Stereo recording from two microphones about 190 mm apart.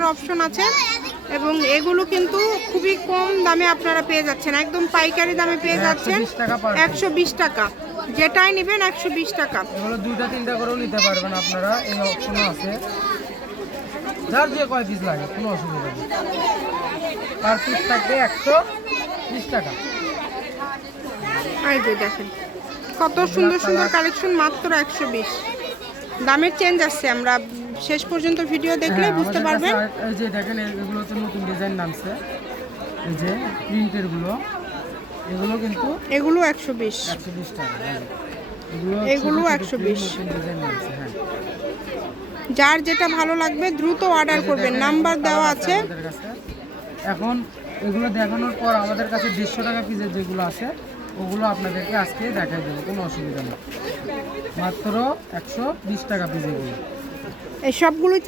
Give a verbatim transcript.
Option আছে এবং এগুলো কিন্তু খুবই কম দামে আপনারা পেয়ে যাচ্ছেন, একদম পাইকারি দামে পেয়ে যাচ্ছেন একশো বিশ টাকা। যেটাই নেবেন একশো বিশ টাকা। এগুলো দুইটা তিনটা করেও নিতে পারবেন আপনারা, এই অপশন আছে, যার যে কয় পিস লাগে কোনো অসুবিধা নেই। পার পিস থাকবে একশো বিশ টাকা। এই যে দেখেন কত সুন্দর সুন্দর কালেকশন, মাত্র একশো বিশ। দামের চেঞ্জ আসছে, আমরা শেষ পর্যন্ত ভিডিও দেখলে বুঝতে পারবেন। এই যে দেখেন এগুলোতে নতুন ডিজাইন নামছে, এই যে প্রিন্টের গুলো, এগুলো কিন্তু এগুলো একশো বিশ একশো বিশ টাকা, এগুলো একশো বিশ ডিজাইন নামছে। হ্যাঁ, যার যেটা ভালো লাগবে দ্রুত অর্ডার করবেন, নাম্বার দেওয়া আছে। এখন এগুলো দেখানোর পর আমাদের কাছে দেড়শো টাকা পিসের যেগুলো আছে ওগুলো আপনাদেরকে আজকে দেখাই দেবো, কোনো অসুবিধা নেই। মাত্র একশো বিশ টাকা পিস এগুলো, এই সবগুলো।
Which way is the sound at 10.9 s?
55° left (ahead or behind).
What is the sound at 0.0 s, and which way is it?
Speech, 5° right (ahead or behind).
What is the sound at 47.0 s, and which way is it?
Speech, 15° left (ahead or behind).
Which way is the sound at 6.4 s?
15° left (ahead or behind).